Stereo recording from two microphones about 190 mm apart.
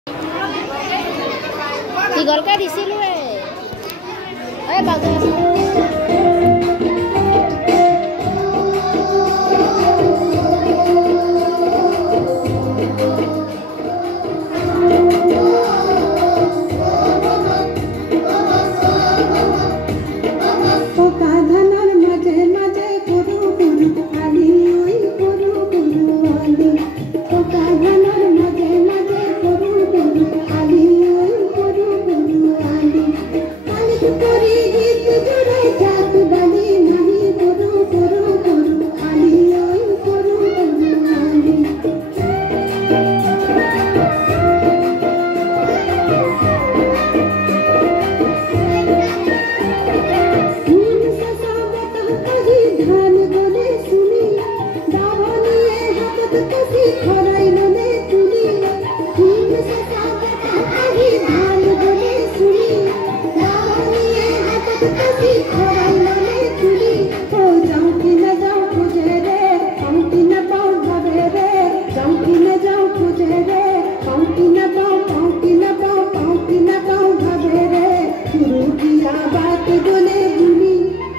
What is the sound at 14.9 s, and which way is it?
Music, 40° right (ahead or behind).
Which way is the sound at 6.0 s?
45° right (ahead or behind).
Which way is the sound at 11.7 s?
45° right (ahead or behind).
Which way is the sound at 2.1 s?
30° left (ahead or behind).